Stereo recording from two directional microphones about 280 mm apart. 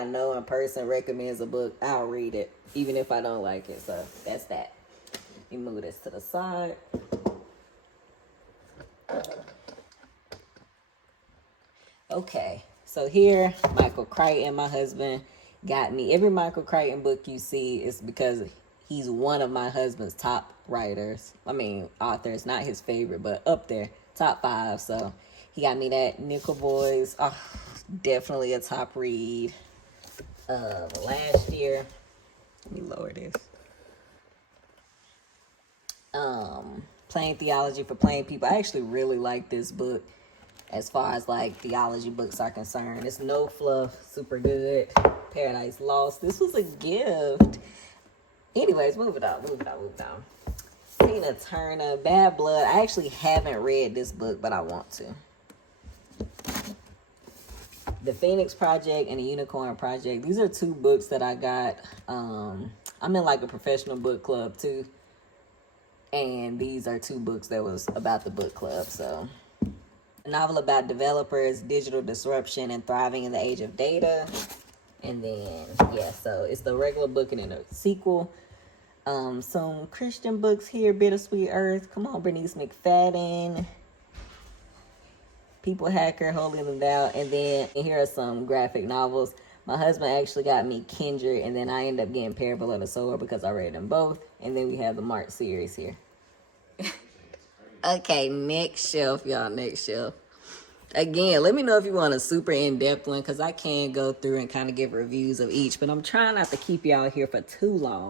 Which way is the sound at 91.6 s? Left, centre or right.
Centre.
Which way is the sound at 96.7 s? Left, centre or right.
Centre.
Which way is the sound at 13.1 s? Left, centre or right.
Centre.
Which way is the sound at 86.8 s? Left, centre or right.
Centre.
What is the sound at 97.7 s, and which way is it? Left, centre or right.
Speech, centre.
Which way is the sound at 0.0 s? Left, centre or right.
Centre.